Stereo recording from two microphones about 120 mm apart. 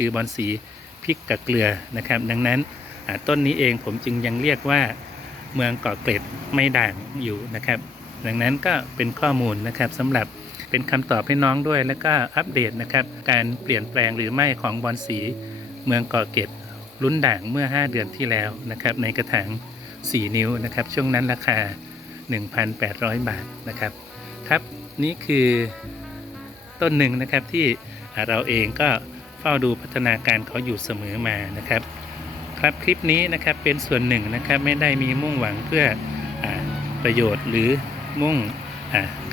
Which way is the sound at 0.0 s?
15° right (ahead or behind).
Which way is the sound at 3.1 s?
Centre (ahead or behind).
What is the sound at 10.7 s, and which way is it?
Speech, 30° right (ahead or behind).